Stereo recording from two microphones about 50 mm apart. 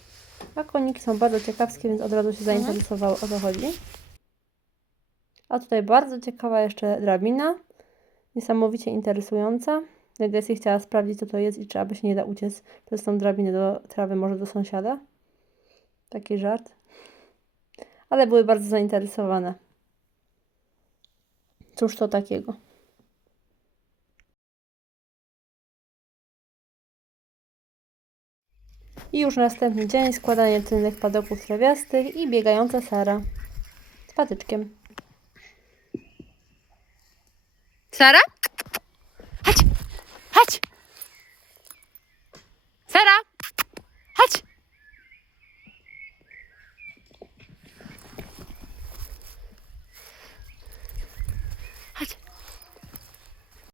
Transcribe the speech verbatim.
A koniki są bardzo ciekawskie, więc od razu się zainteresowały, o co chodzi. A tutaj bardzo ciekawa jeszcze drabina. Niesamowicie interesująca. Jak Jessie chciała sprawdzić, co to jest i czy aby się nie da uciec przez tą drabinę do trawy, może do sąsiada. Taki żart. Ale były bardzo zainteresowane. Cóż to takiego? I już następny dzień, składanie tylnych padoków trawiastych i biegająca Sara z patyczkiem. Sara? Chodź! Chodź! Sara! Chodź! Chodź!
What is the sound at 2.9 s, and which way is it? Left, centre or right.
Speech, right.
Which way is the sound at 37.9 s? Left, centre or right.
Centre.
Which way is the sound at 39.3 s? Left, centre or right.
Centre.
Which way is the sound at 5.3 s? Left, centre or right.
Right.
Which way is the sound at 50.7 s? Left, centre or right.
Right.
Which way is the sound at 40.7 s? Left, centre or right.
Right.